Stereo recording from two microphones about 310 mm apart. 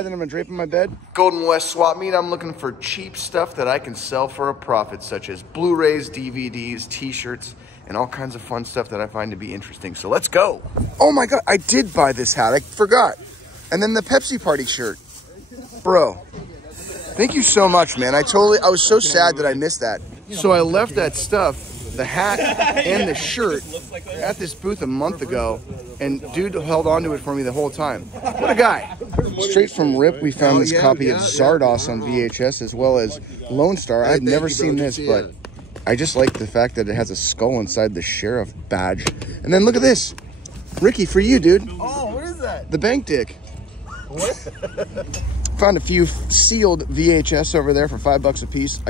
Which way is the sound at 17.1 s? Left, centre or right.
Centre.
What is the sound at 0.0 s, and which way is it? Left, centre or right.
A man's voice, centre.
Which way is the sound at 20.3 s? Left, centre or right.
Centre.